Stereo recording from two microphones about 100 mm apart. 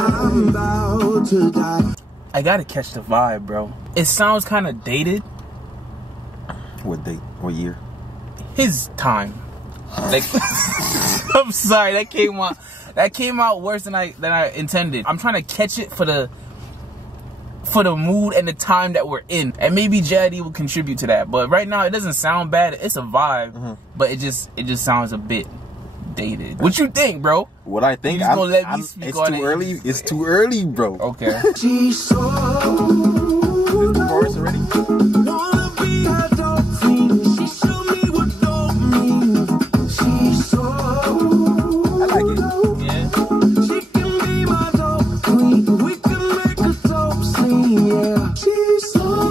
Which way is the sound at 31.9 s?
10° right (ahead or behind).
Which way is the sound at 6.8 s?
45° left (ahead or behind).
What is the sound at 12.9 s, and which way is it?
Speech, 25° right (ahead or behind).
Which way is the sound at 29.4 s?
15° left (ahead or behind).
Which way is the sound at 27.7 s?
15° left (ahead or behind).